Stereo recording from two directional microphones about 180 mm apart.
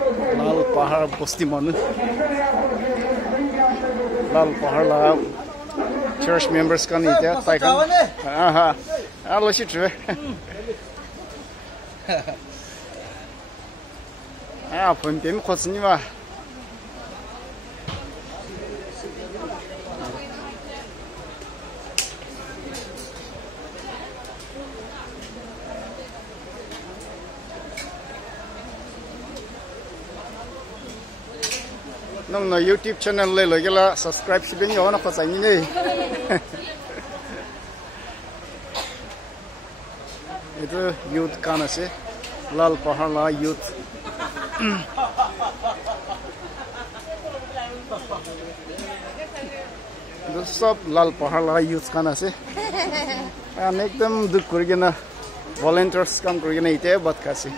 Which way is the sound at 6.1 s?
5° left (ahead or behind).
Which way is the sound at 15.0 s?
5° left (ahead or behind).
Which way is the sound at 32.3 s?
5° left (ahead or behind).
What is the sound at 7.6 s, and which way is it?
Speech, 20° left (ahead or behind).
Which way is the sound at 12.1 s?
60° right (ahead or behind).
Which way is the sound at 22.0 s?
40° left (ahead or behind).